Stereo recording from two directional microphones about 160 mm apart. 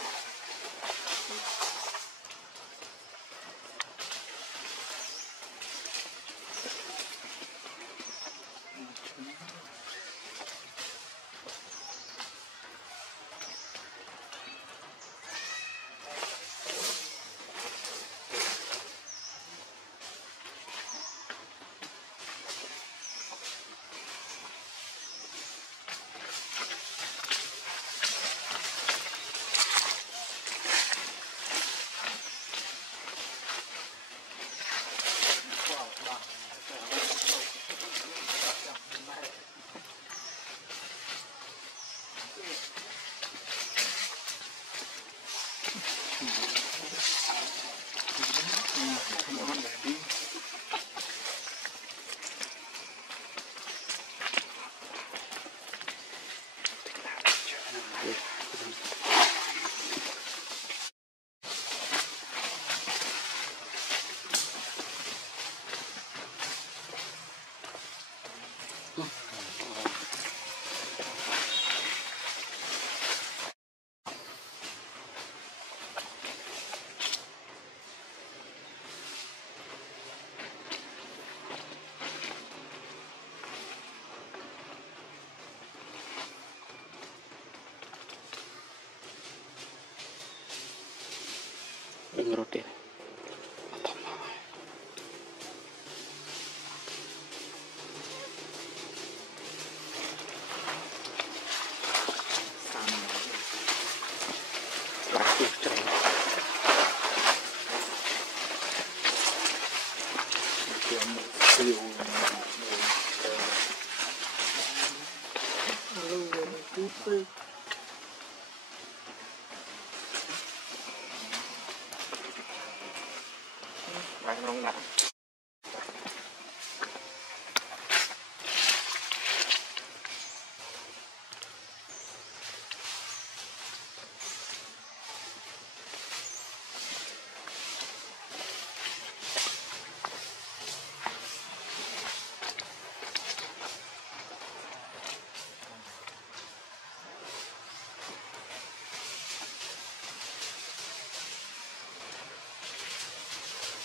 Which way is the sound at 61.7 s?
5° left (ahead or behind).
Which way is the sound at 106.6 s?
5° right (ahead or behind).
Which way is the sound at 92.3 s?
5° right (ahead or behind).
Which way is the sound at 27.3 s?
5° left (ahead or behind).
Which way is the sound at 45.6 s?
5° left (ahead or behind).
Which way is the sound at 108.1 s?
5° left (ahead or behind).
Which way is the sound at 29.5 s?
15° right (ahead or behind).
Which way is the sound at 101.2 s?
5° left (ahead or behind).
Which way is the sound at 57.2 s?
10° right (ahead or behind).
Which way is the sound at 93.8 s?
5° right (ahead or behind).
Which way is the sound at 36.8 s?
10° right (ahead or behind).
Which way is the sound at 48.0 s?
10° left (ahead or behind).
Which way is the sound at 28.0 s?
5° left (ahead or behind).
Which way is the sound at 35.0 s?
10° right (ahead or behind).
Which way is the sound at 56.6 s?
15° right (ahead or behind).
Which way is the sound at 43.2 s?
5° left (ahead or behind).